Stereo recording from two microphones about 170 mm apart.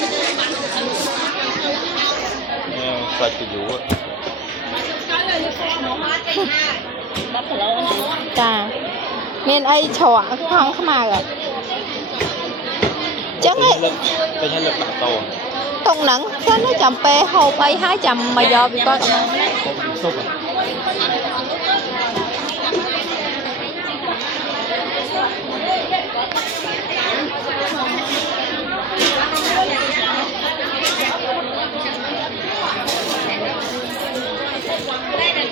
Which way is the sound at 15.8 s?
15° right (ahead or behind).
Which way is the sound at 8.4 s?
15° right (ahead or behind).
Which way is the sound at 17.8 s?
Centre (ahead or behind).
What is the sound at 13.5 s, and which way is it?
Speech, 35° right (ahead or behind).